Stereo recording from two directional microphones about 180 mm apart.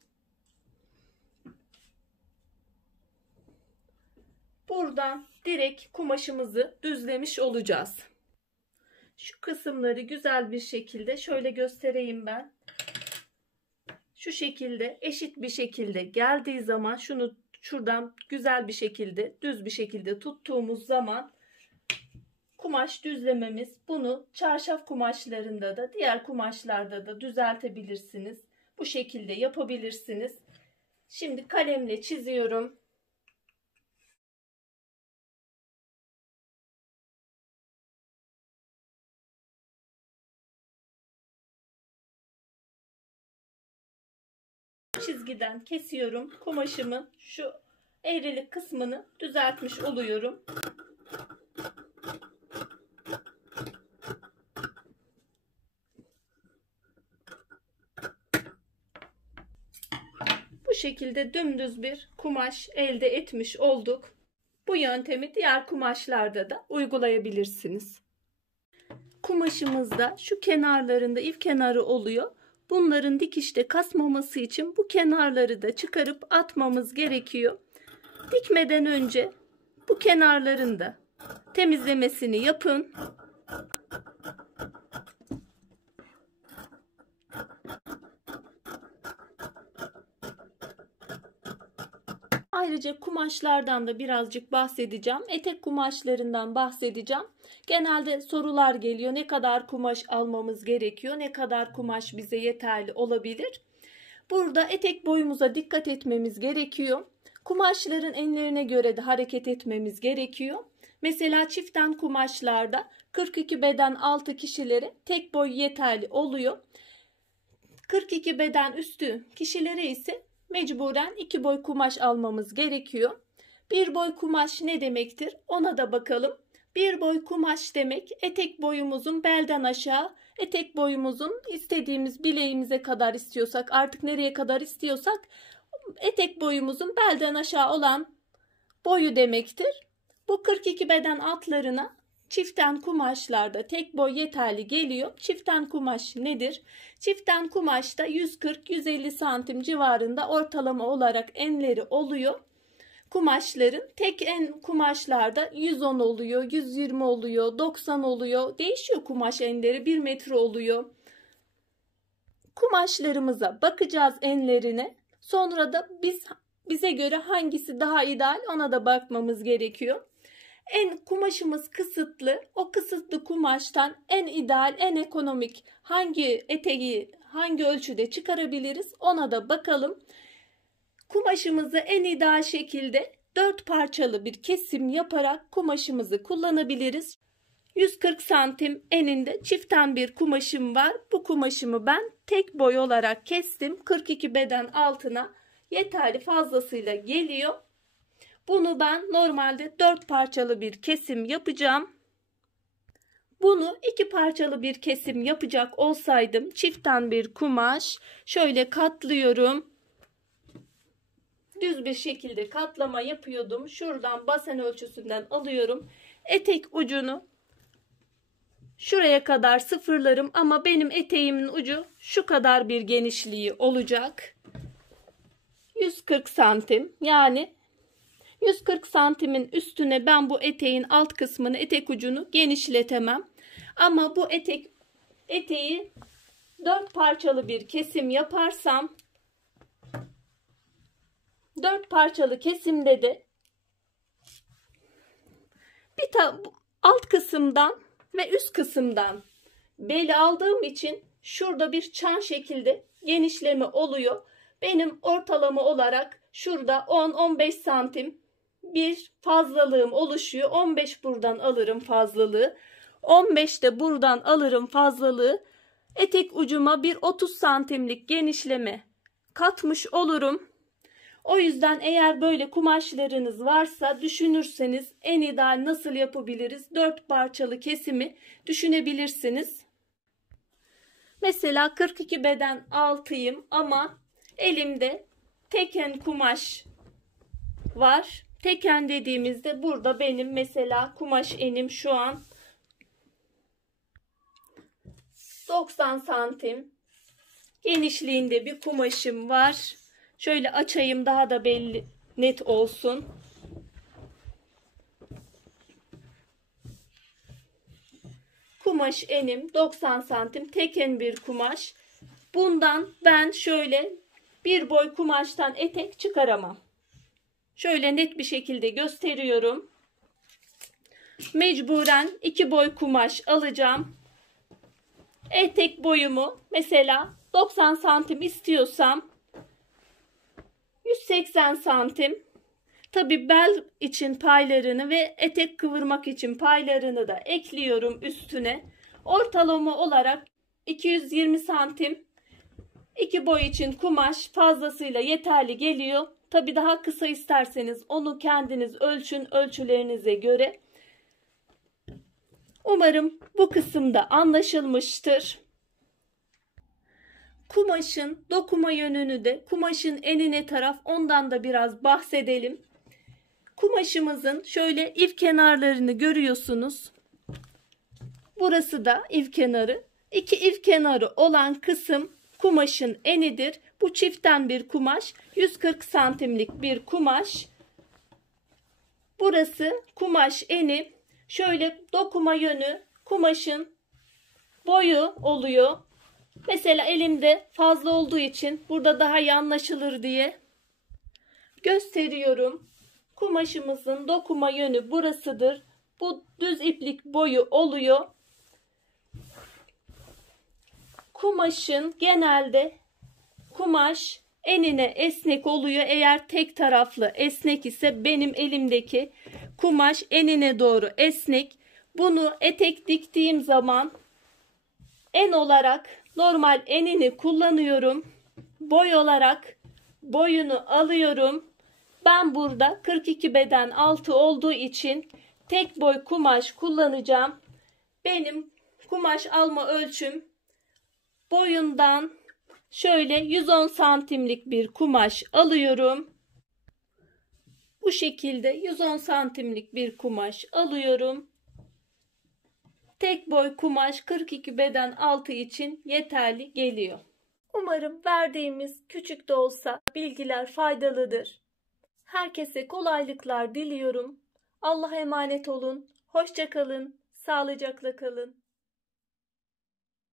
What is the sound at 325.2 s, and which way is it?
A woman's voice, 40° right (ahead or behind).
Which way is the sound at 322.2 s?
40° right (ahead or behind).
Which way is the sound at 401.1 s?
30° right (ahead or behind).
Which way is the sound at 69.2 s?
50° right (ahead or behind).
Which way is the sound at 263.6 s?
25° left (ahead or behind).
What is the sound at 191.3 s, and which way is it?
Speech, 20° right (ahead or behind).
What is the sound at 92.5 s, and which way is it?
A woman's voice, 20° right (ahead or behind).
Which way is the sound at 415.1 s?
40° right (ahead or behind).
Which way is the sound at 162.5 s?
20° right (ahead or behind).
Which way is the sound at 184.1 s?
35° right (ahead or behind).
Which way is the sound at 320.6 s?
50° right (ahead or behind).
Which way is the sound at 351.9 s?
45° right (ahead or behind).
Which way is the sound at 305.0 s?
10° left (ahead or behind).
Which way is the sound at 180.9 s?
45° right (ahead or behind).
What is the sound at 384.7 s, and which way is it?
A woman's voice, 35° right (ahead or behind).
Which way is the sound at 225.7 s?
30° right (ahead or behind).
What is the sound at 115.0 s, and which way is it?
A woman's voice, 30° right (ahead or behind).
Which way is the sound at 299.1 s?
50° right (ahead or behind).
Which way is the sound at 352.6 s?
45° right (ahead or behind).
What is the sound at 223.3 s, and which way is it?
Speech, 40° right (ahead or behind).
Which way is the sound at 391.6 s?
50° right (ahead or behind).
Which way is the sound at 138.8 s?
25° right (ahead or behind).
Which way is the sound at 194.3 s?
45° right (ahead or behind).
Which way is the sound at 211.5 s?
45° right (ahead or behind).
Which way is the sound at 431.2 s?
50° right (ahead or behind).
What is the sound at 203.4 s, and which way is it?
A woman's voice, 35° right (ahead or behind).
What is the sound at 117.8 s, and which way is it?
A woman's voice, 40° right (ahead or behind).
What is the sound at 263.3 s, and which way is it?
Speech, 5° left (ahead or behind).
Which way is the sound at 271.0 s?
50° right (ahead or behind).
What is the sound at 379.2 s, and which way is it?
Speech, 45° right (ahead or behind).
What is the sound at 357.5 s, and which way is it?
A woman's voice, 50° right (ahead or behind).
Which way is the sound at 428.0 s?
45° right (ahead or behind).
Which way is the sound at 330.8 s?
40° right (ahead or behind).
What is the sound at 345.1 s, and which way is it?
A woman's voice, 35° right (ahead or behind).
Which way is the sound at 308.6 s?
50° right (ahead or behind).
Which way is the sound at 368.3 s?
40° right (ahead or behind).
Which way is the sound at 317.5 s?
50° right (ahead or behind).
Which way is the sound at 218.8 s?
60° left (ahead or behind).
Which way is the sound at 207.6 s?
25° right (ahead or behind).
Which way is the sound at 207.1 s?
5° right (ahead or behind).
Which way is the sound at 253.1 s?
40° right (ahead or behind).